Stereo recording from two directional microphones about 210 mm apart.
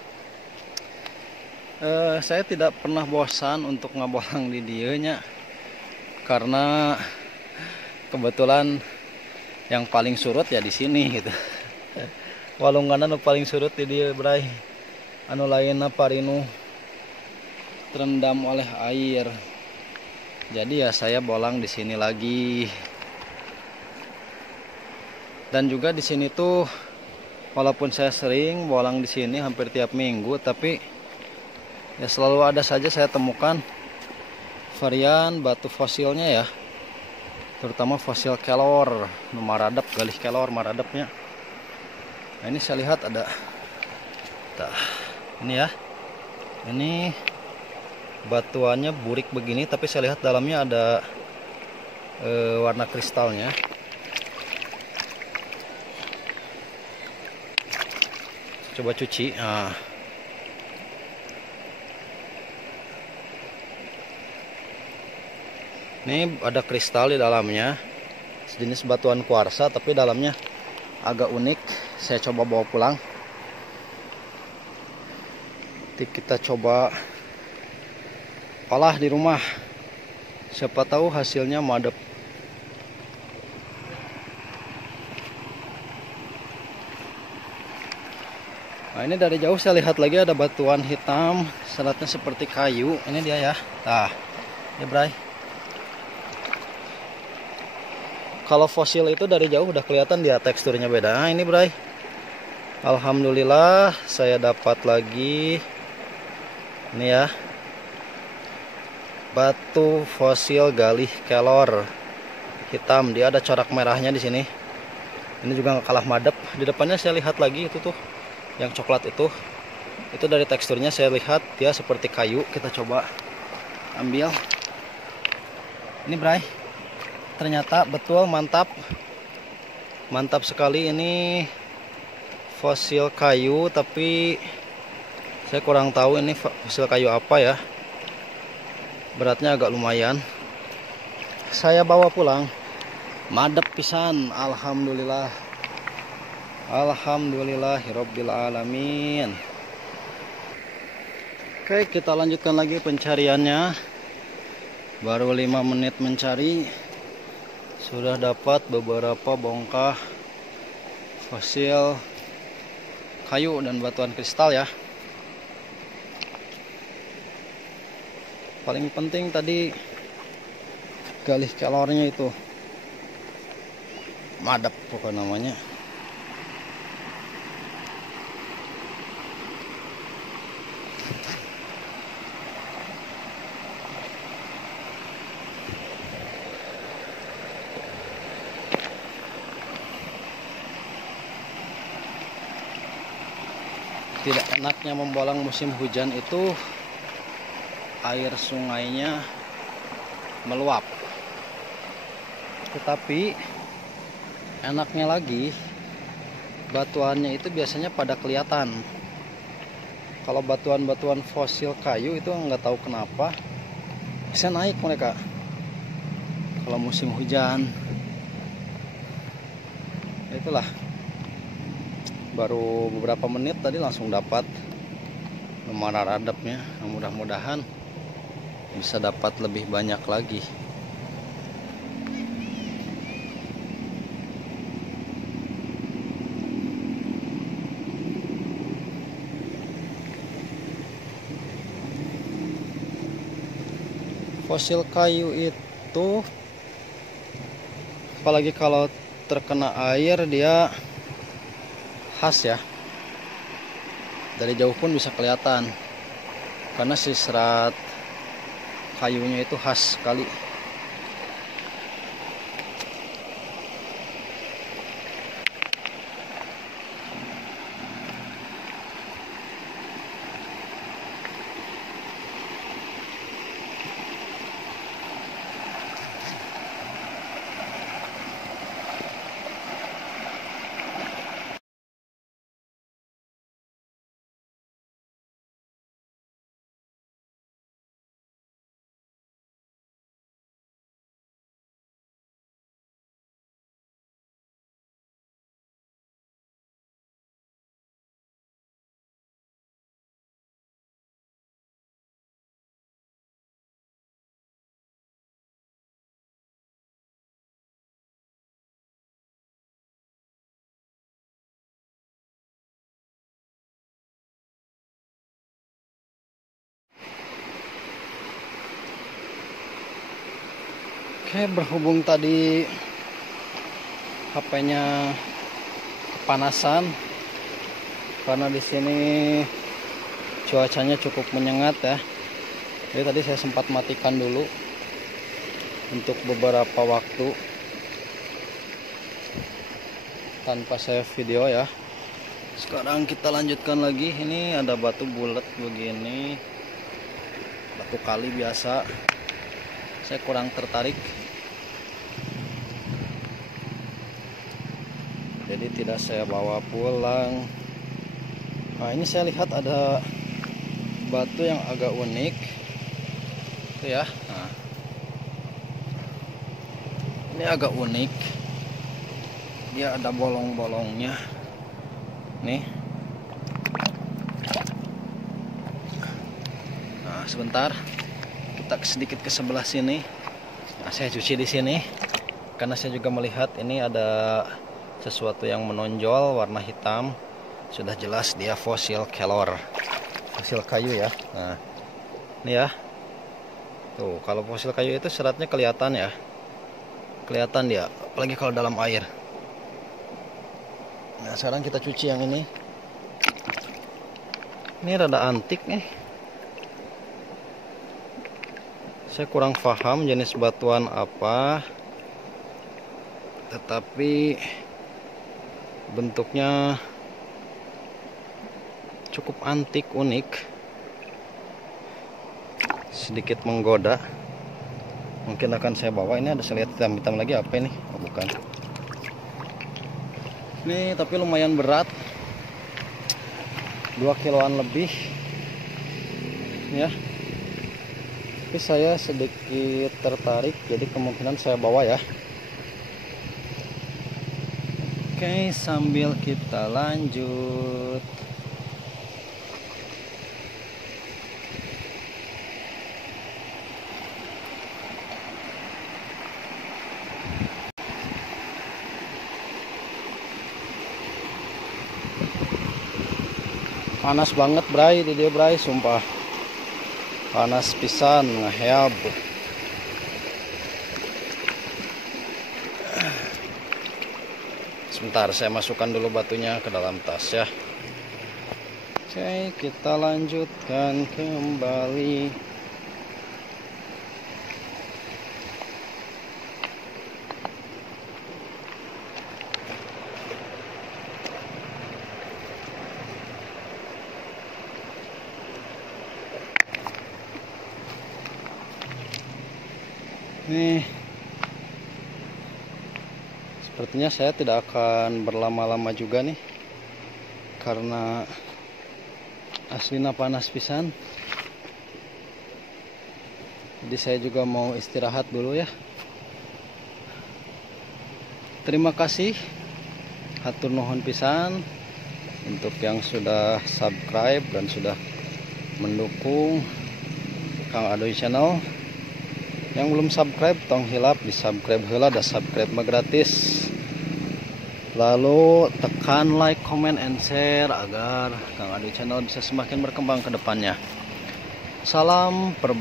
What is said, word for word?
uh, saya tidak pernah bosan untuk ngabolang di dieu nya, karena kebetulan yang paling surut ya di sini gitu. Walungan anu paling surut di dieu bray, anu lainna parinu terendam oleh air. Jadi ya saya bolang di sini lagi. Dan juga di sini tuh walaupun saya sering bolang di sini hampir tiap minggu, tapi ya selalu ada saja saya temukan varian batu fosilnya ya. Terutama fosil kelor, maradep, galih kelor maradepnya. Nah, ini saya lihat ada nah, ini ya. Ini batuannya burik begini, tapi saya lihat dalamnya ada e, warna kristalnya. Coba cuci. Nah. Ini ada kristal di dalamnya, sejenis batuan kuarsa, tapi dalamnya agak unik. Saya coba bawa pulang. Nanti kita coba olah di rumah. Siapa tahu hasilnya madep. Nah, ini dari jauh saya lihat lagi ada batuan hitam, seratnya seperti kayu. Ini dia ya. Nah, ya bray. Kalau fosil itu dari jauh udah kelihatan dia teksturnya beda. Nah, ini bray. Alhamdulillah saya dapat lagi. Ini ya. Batu fosil galih kelor hitam. Dia ada corak merahnya di sini. Ini juga nggak kalah madep. Di depannya saya lihat lagi itu tuh. Yang coklat itu, itu dari teksturnya saya lihat dia seperti kayu. Kita coba ambil. Ini bray, ternyata betul mantap, mantap sekali. Ini fosil kayu, tapi saya kurang tahu ini fosil kayu apa ya. Beratnya agak lumayan. Saya bawa pulang. Madep pisan, alhamdulillah. Alhamdulillahirabbil alamin. Oke, kita lanjutkan lagi pencariannya. Baru lima menit mencari, sudah dapat beberapa bongkah fosil kayu dan batuan kristal ya. Paling penting tadi galih kelornya itu. Madep pokoknya namanya. Tidak enaknya membolang musim hujan itu air sungainya meluap. Tetapi enaknya lagi batuannya itu biasanya pada kelihatan. Kalau batuan-batuan fosil kayu itu nggak tahu kenapa bisa naik mereka kalau musim hujan. Itulah. Baru beberapa menit tadi langsung dapat maradepnya. Mudah-mudahan bisa dapat lebih banyak lagi. Fosil kayu itu apalagi kalau terkena air dia khas ya, dari jauh pun bisa kelihatan karena si serat kayunya itu khas sekali. Oke, berhubung tadi H P-nya kepanasan karena di sini cuacanya cukup menyengat ya. Jadi tadi saya sempat matikan dulu untuk beberapa waktu tanpa saya video ya. Sekarang kita lanjutkan lagi. Ini ada batu bulat begini, batu kali biasa. Saya kurang tertarik, jadi tidak saya bawa pulang. Nah, ini saya lihat ada batu yang agak unik itu ya. Nah, ini agak unik, dia ada bolong-bolongnya nih. Nah, sebentar kita sedikit ke sebelah sini. Nah, saya cuci di sini karena saya juga melihat ini ada sesuatu yang menonjol warna hitam. Sudah jelas dia fosil kelor, fosil kayu ya. Nah, ini ya. Tuh, kalau fosil kayu itu seratnya kelihatan ya. Kelihatan dia, apalagi kalau dalam air. Nah, sekarang kita cuci yang ini. Ini rada antik nih. Saya kurang paham jenis batuan apa, tetapi bentuknya cukup antik, unik, sedikit menggoda. Mungkin akan saya bawa. Ini ada saya lihat hitam-hitam lagi, apa ini? Oh, bukan. Ini tapi lumayan berat, dua kiloan lebih ya. Tapi saya sedikit tertarik, jadi kemungkinan saya bawa ya. Oke, sambil kita lanjut. Panas banget bray, di dia bray, sumpah. Panas pisan, ngaheab. Sebentar, saya masukkan dulu batunya ke dalam tas ya. Oke, kita lanjutkan kembali. Nih, sepertinya saya tidak akan berlama-lama juga nih, karena aslinya panas pisan. Jadi saya juga mau istirahat dulu ya. Terima kasih, hatur nuhun pisan untuk yang sudah subscribe dan sudah mendukung Kang Adoy Channel. Yang belum subscribe, tong hilap di subscribe heula, da subscribe mah gratis. Lalu tekan like, comment, and share agar Kang Adoy Channel bisa semakin berkembang ke depannya. Salam perbaikan.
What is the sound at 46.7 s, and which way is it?
Speech, 5° left (ahead or behind).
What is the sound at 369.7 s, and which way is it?
Speech, 10° left (ahead or behind).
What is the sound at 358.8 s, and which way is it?
Speech, 15° left (ahead or behind).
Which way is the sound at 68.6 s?
15° right (ahead or behind).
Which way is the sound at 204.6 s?
5° left (ahead or behind).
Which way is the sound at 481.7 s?
5° left (ahead or behind).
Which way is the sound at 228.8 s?
15° left (ahead or behind).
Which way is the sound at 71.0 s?
15° right (ahead or behind).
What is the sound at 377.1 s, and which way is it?
Vehicle, 5° left (ahead or behind).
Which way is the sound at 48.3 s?
Centre (ahead or behind).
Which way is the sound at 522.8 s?
10° left (ahead or behind).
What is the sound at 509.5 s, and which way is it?
Speech, 5° left (ahead or behind).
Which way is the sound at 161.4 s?
10° left (ahead or behind).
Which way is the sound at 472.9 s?
10° left (ahead or behind).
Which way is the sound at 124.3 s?
25° right (ahead or behind).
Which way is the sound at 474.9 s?
5° right (ahead or behind).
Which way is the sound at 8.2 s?
10° left (ahead or behind).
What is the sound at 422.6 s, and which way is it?
Speech, 5° right (ahead or behind).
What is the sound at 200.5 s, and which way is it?
Speech, 5° right (ahead or behind).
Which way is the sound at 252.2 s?
10° left (ahead or behind).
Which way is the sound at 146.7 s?
5° right (ahead or behind).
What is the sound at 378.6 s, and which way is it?
Speech, 5° right (ahead or behind).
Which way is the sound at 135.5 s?
5° left (ahead or behind).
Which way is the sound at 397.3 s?
Centre (ahead or behind).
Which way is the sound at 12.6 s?
5° left (ahead or behind).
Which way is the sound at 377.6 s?
5° left (ahead or behind).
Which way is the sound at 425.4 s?
10° right (ahead or behind).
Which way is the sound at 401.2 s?
15° right (ahead or behind).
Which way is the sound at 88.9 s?
5° left (ahead or behind).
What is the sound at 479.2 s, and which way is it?
Speech, centre (ahead or behind).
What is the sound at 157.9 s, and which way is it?
Speech, 10° left (ahead or behind).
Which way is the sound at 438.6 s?
15° left (ahead or behind).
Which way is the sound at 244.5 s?
20° left (ahead or behind).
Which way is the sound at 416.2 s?
5° right (ahead or behind).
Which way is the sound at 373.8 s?
20° right (ahead or behind).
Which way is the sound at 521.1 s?
5° left (ahead or behind).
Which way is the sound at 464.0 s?
10° left (ahead or behind).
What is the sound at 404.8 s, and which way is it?
Speech, 5° right (ahead or behind).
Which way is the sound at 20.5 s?
25° left (ahead or behind).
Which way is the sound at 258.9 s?
5° left (ahead or behind).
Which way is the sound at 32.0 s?
10° left (ahead or behind).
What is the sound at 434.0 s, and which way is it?
Speech, 10° right (ahead or behind).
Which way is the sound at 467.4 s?
Centre (ahead or behind).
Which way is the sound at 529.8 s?
5° left (ahead or behind).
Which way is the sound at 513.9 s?
10° left (ahead or behind).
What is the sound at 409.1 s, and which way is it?
Speech, 5° right (ahead or behind).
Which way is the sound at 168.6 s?
5° left (ahead or behind).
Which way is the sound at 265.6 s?
10° right (ahead or behind).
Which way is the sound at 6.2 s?
5° left (ahead or behind).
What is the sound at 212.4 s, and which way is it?
Speech, 10° left (ahead or behind).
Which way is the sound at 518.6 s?
5° left (ahead or behind).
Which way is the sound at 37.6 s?
10° left (ahead or behind).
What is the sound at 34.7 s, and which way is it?
Speech, 20° left (ahead or behind).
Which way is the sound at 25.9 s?
15° left (ahead or behind).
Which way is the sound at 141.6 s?
15° right (ahead or behind).